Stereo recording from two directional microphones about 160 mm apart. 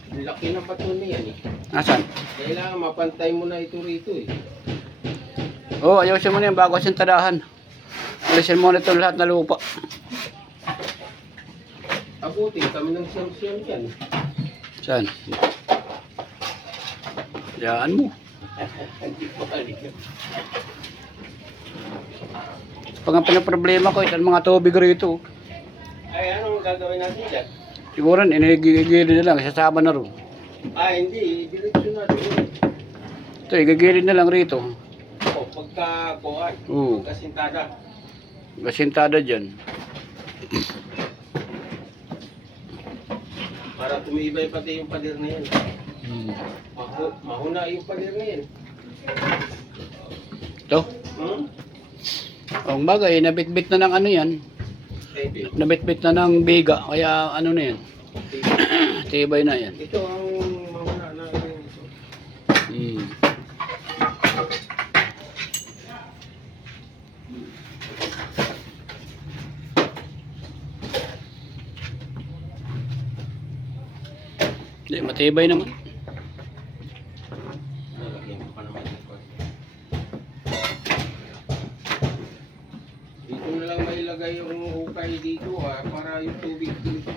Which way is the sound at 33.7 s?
35° left (ahead or behind).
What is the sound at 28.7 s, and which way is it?
Speech, 35° left (ahead or behind).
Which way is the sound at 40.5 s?
40° left (ahead or behind).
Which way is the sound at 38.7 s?
30° left (ahead or behind).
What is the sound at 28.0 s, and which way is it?
Speech, centre (ahead or behind).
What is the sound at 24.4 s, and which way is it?
Speech, 20° left (ahead or behind).